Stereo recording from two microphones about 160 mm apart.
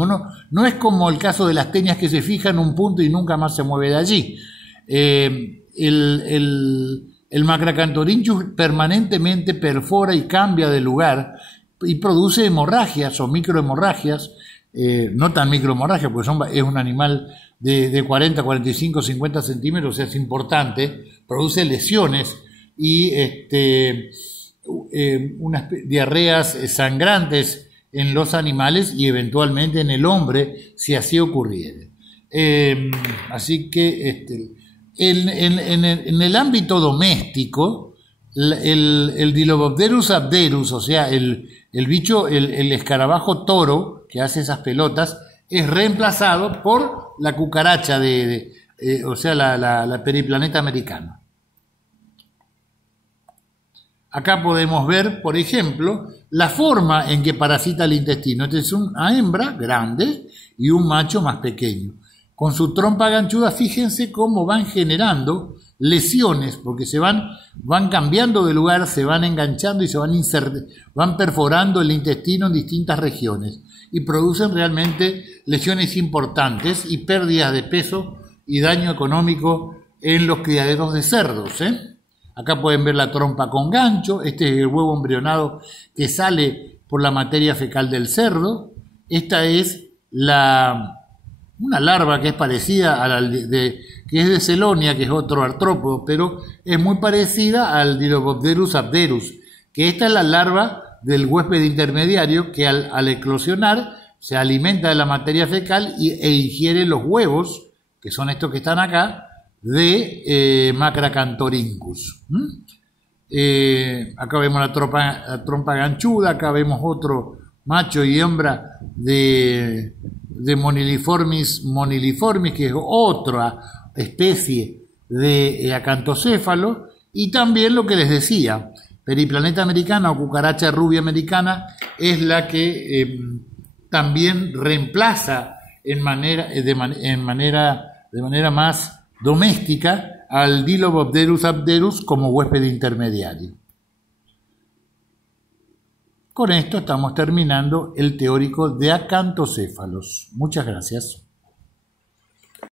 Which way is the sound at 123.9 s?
10° right (ahead or behind).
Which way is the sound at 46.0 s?
10° left (ahead or behind).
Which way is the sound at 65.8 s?
Centre (ahead or behind).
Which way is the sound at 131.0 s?
5° right (ahead or behind).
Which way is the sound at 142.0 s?
15° right (ahead or behind).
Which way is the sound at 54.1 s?
10° right (ahead or behind).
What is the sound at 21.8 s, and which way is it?
Speech, 10° right (ahead or behind).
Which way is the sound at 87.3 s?
Centre (ahead or behind).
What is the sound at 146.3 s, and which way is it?
Speech, 10° right (ahead or behind).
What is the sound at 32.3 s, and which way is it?
A man's voice, 10° right (ahead or behind).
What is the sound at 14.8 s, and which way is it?
Speech, 25° left (ahead or behind).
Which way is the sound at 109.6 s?
10° right (ahead or behind).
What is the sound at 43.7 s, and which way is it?
Speech, 5° right (ahead or behind).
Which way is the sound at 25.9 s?
Centre (ahead or behind).